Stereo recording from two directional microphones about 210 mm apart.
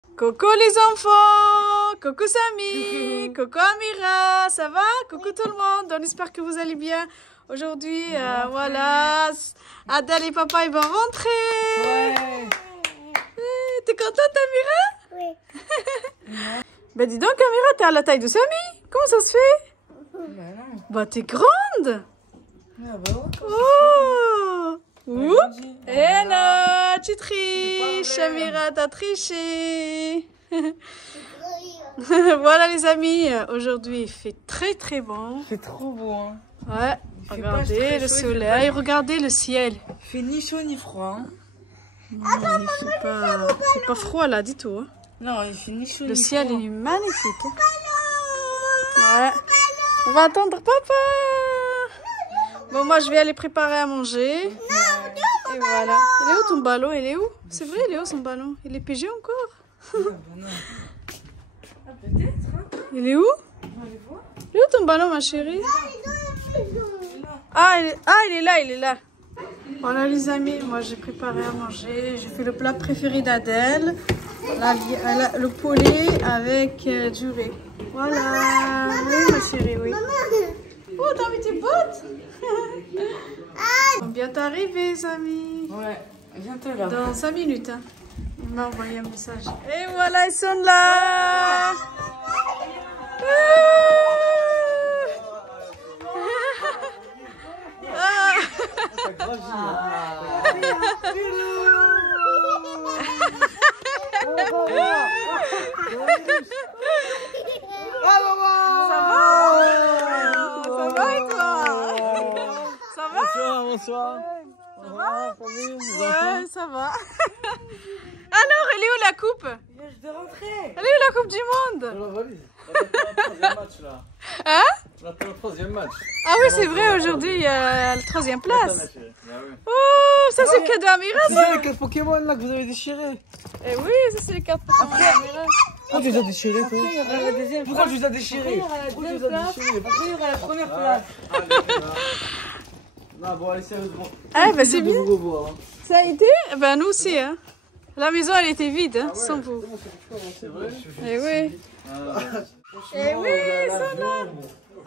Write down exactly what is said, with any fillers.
Coucou les enfants, coucou Samy, coucou Amira, ça va? Coucou tout le monde, on espère que vous allez bien. Aujourd'hui, euh, voilà, Adèle et papa ils vont rentrer. Ouais. T'es contente Amira? Oui. Ben dis donc Amira, t'es à la taille de Samy. Comment ça se fait? Ben non. Bah t'es grande. Ah bah oh. Ouh. Eh non, tu triches, Amira, t'as triché. Voilà les amis, aujourd'hui il fait très très bon. C'est trop beau hein. Ouais, regardez le soleil, regardez le ciel. Il fait ni chaud ni froid. Hein. Non, il fait pas, c'est pas froid là du tout. Hein. Non, il fait ni chaud le ni ciel froid. Est magnifique. Ouais. On va attendre papa. Bon, moi je vais aller préparer à manger. Et voilà. Il est où ton ballon? Il est où? C'est vrai, il est où son ballon? Il est pigé encore? Ah, peut-être. Il est où? Il est où ton ballon, ma chérie? Ah il, est... ah, il est là, il est là. Voilà, les amis, moi j'ai préparé à manger. J'ai fait le plat préféré d'Adèle. Le poulet avec euh, du riz. Voilà. Oui, ma chérie, oui. Oh, t'as mis tes bottes? On vient d'arriver, les amis. Ouais, bientôt là. Dans cinq minutes. Hein. Il m'a envoyé un message. Et voilà, ils sont là. Bonsoir. Ça va? Ouais, ça va. Alors, elle est où la coupe? Je dois rentrer. Elle est où la coupe du monde? On va le troisième match là. Hein? On attend le troisième match. Ah oui, c'est vrai, aujourd'hui il y a la troisième place. Oh, ça c'est le cadeau d'Amira. C'est les cartes Pokémon là que vous avez déchiré. Eh oui, ça c'est les cartes Pokémon d'Amira. Pourquoi tu les as déchirées toi? Pourquoi tu les as déchirées? Pourquoi tu les as déchirées? Pourquoi il y aura la première place? Non, bon, allez, sérieusement. Ah, bah c'est bien. Revoir, hein. Ça a été? Ben nous aussi. Hein. La maison, elle était vide, hein, ah ouais, sans vous. C'est vrai? Eh oui. Ah, eh oui, ça va.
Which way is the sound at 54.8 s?
Centre (ahead or behind).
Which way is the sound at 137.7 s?
35° left (ahead or behind).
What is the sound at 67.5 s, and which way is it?
A woman's voice, 10° left (ahead or behind).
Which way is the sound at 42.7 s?
15° right (ahead or behind).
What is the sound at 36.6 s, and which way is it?
Speech, centre (ahead or behind).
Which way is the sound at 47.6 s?
30° left (ahead or behind).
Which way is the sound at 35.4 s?
15° left (ahead or behind).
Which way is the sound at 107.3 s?
20° left (ahead or behind).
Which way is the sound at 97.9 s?
5° left (ahead or behind).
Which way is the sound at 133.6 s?
10° right (ahead or behind).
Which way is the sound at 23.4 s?
5° left (ahead or behind).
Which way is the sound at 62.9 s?
10° left (ahead or behind).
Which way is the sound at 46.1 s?
5° left (ahead or behind).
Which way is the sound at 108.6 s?
10° left (ahead or behind).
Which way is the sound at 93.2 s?
5° left (ahead or behind).